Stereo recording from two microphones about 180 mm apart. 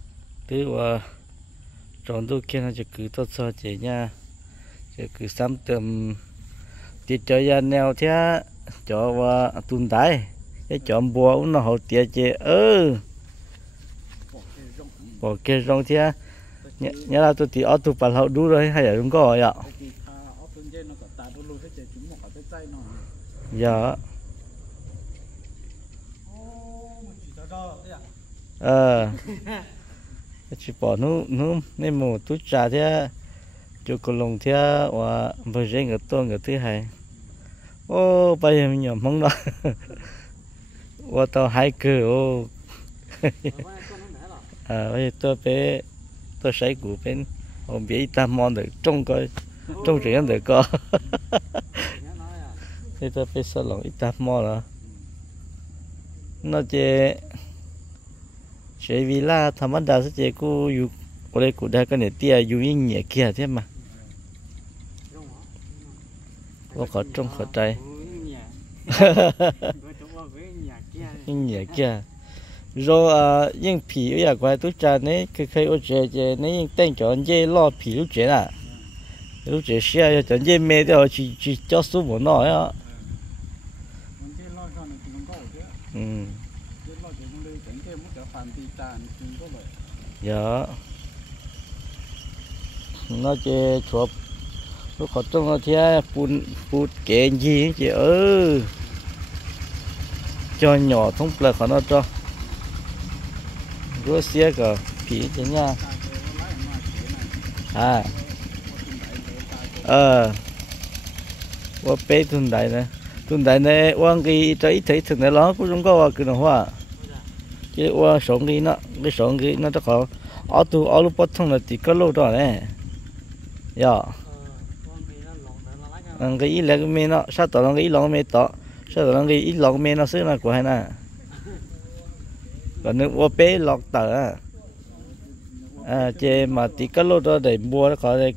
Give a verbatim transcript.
thứ và tròn tôi kia là chỉ cứ tốt so chỉ nha chỉ cứ sắm tầm tiệt cho gia neo thế cho và tuần tái cái chọn bùa nó hậu tiệt chế ơ bỏ kia rong thế nhớ là tôi thì ở tụ bản hậu đu rồi hay là đúng có rồi ạ dạ ờ chỉ bỏ nó nó nên một túi trà thế cho con lồng thế và vừa rèn người to người thứ hai ô bây giờ mình nhầm mong đó và tao hai cửa ô à bây giờ tôi bé tôi sấy của bên ông biết ta mòn được trong coi trong chuyện được co thì tôi bé sao lòng ít ta mòn rồi nó chơi chơi vì là thằng anh đã sẽ chơi cô yêu ở đây cũng đã có thể tia yêu yên nhẹ kia thế mà có khó trong khó trái yên nhẹ kia rồi yên phì ở nhà quay tôi trả này cái cái ở chơi chơi này yên tên chọn chơi lo phì lúc chơi à lúc chơi xe chọn chơi mê thì chỉ chỉ cho số một nồi á ừ dạ nó chơi chụp lúc họ trong nó thế phun phun kẹn gì chị ơi cho nhỏ thông là họ nó cho rửa xe cả phí chứ nha à ờ qua bé tuần đại này tuần đại này quan cái trái thấy thường này nó cũng không có cái nào hoa cái qua sống cái nó cái sống cái nó rất khó ở tu ở lúc bắt thông là chỉ có lâu đó này dạ cái ý là cái mê nó sao tao nó cái ý lòng mê tao sao tao nó cái ý lòng mê nó xứ là của hai nè còn nước qua bé lọt tờ à à chơi mà chỉ có lâu đó để mua nó có đây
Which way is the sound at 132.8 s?
15° left (ahead or behind).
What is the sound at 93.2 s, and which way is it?
Speech, 25° left (ahead or behind).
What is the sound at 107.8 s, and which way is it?
Speech, 25° left (ahead or behind).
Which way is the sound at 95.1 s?
25° left (ahead or behind).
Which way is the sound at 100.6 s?
15° left (ahead or behind).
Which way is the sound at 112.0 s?
15° left (ahead or behind).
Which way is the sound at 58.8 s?
20° left (ahead or behind).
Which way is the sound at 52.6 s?
25° left (ahead or behind).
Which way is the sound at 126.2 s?
20° left (ahead or behind).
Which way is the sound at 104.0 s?
20° left (ahead or behind).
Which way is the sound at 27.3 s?
25° left (ahead or behind).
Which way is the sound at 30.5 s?
20° left (ahead or behind).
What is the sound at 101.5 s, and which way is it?
Speech, 5° left (ahead or behind).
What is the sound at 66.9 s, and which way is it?
Speech, 20° left (ahead or behind).